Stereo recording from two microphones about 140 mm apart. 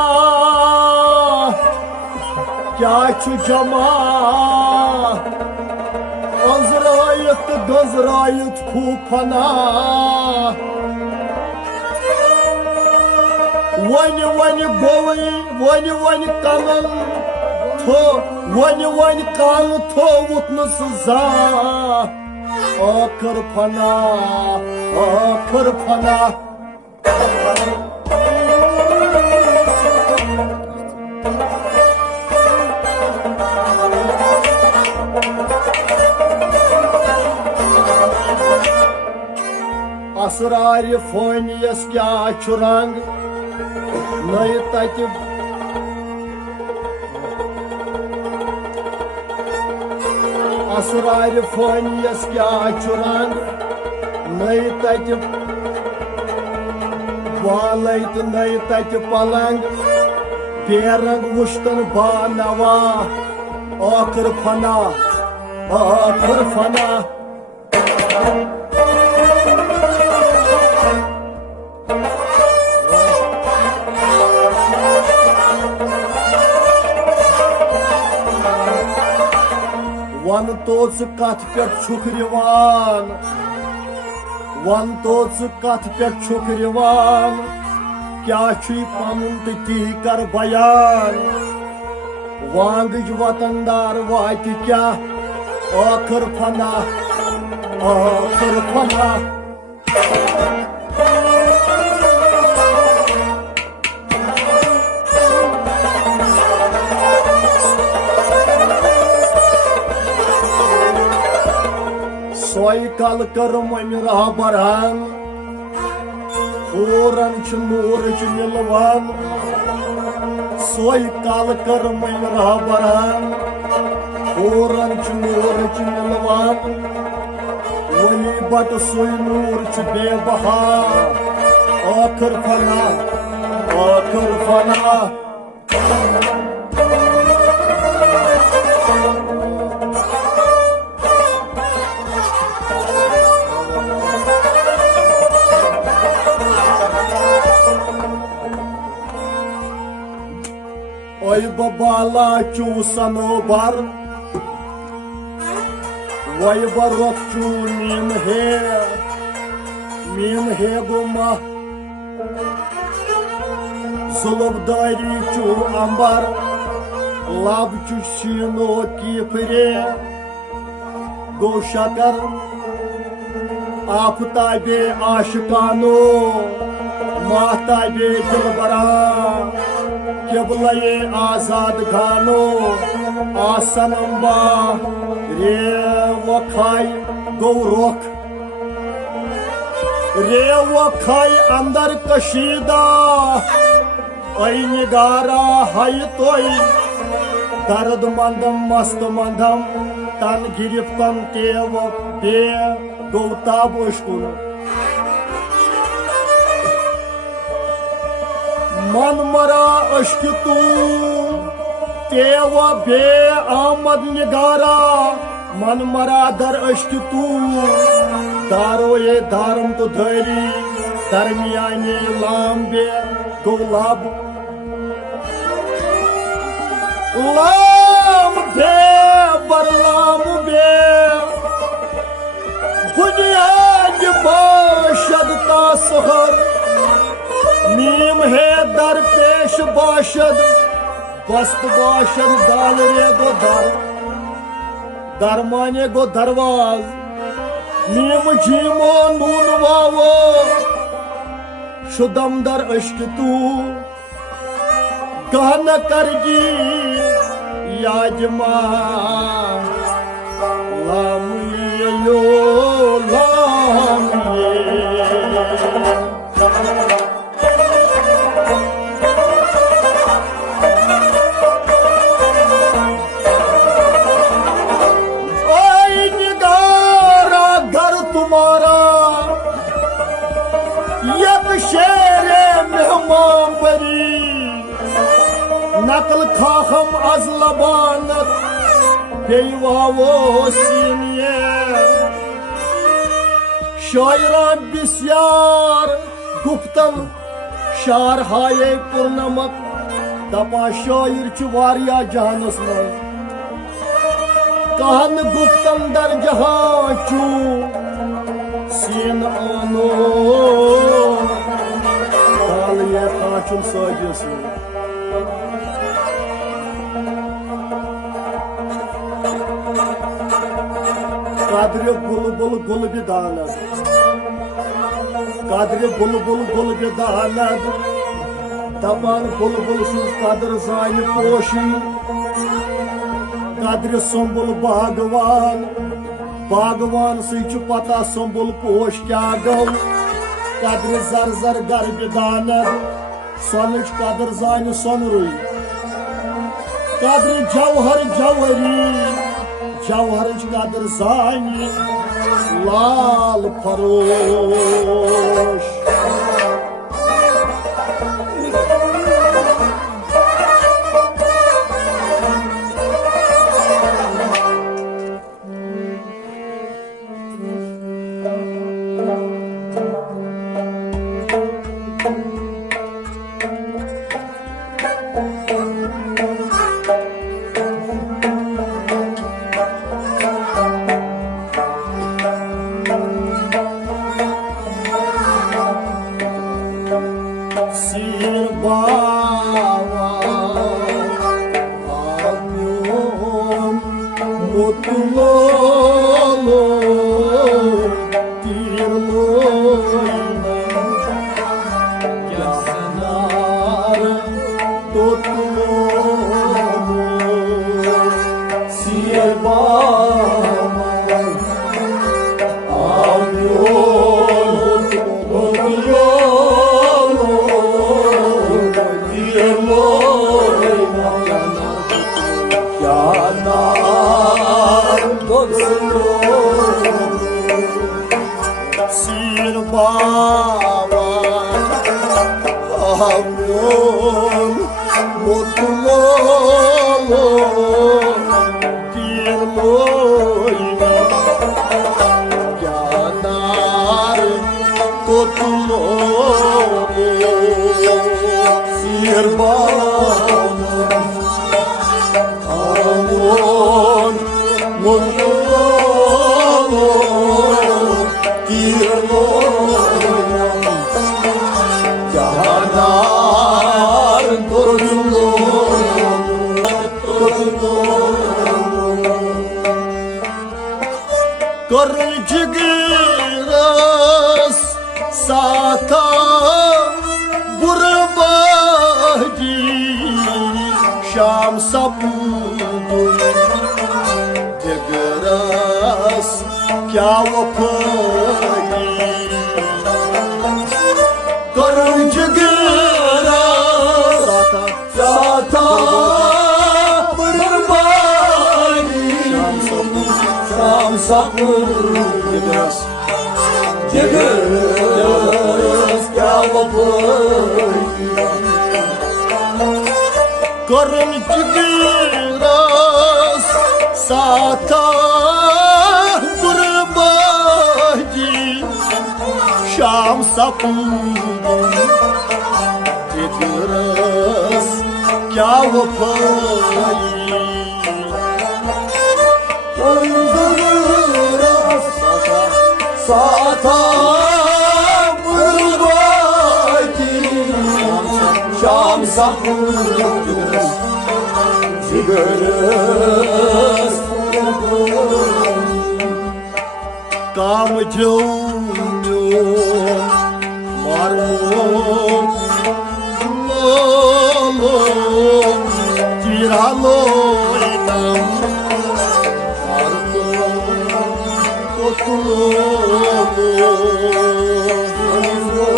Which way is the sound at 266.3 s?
55° right (ahead or behind).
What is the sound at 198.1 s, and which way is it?
Music, 15° right (ahead or behind).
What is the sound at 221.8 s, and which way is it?
Mantra, 55° right (ahead or behind).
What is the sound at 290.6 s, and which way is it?
Female singing, 65° right (ahead or behind).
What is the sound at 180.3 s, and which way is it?
Music, 15° right (ahead or behind).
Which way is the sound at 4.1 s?
15° right (ahead or behind).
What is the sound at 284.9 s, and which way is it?
Music, 60° right (ahead or behind).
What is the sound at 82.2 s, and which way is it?
Music, 10° right (ahead or behind).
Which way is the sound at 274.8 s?
50° right (ahead or behind).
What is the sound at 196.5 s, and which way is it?
Music, 55° right (ahead or behind).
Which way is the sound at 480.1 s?
50° right (ahead or behind).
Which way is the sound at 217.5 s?
60° right (ahead or behind).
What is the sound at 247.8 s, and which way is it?
Music, 55° right (ahead or behind).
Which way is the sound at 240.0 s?
60° right (ahead or behind).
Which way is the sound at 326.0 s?
70° right (ahead or behind).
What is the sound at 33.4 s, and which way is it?
Music, 50° right (ahead or behind).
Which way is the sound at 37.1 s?
55° right (ahead or behind).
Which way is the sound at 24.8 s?
65° right (ahead or behind).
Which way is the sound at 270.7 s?
50° right (ahead or behind).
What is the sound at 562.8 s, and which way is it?
Music, 45° right (ahead or behind).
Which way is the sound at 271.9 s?
50° right (ahead or behind).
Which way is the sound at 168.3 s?
10° right (ahead or behind).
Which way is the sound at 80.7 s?
65° right (ahead or behind).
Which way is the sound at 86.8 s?
70° right (ahead or behind).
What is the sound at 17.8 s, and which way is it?
Music, 65° right (ahead or behind).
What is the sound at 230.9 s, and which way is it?
Music, 15° right (ahead or behind).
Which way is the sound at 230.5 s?
10° right (ahead or behind).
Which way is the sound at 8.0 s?
10° right (ahead or behind).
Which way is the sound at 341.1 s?
45° right (ahead or behind).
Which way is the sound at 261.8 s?
55° right (ahead or behind).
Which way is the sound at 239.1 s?
60° right (ahead or behind).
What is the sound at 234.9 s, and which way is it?
Mantra, 60° right (ahead or behind).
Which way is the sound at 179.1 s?
10° right (ahead or behind).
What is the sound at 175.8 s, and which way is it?
Music, 65° right (ahead or behind).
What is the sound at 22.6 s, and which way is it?
Music, 70° right (ahead or behind).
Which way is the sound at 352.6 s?
45° right (ahead or behind).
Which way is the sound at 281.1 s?
15° right (ahead or behind).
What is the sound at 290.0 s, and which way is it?
A man's voice, 65° right (ahead or behind).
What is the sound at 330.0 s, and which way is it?
Music, 60° right (ahead or behind).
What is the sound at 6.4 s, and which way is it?
Music, 65° right (ahead or behind).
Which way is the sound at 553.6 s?
Centre (ahead or behind).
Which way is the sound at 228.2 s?
15° right (ahead or behind).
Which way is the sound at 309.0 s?
60° right (ahead or behind).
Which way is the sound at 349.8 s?
45° right (ahead or behind).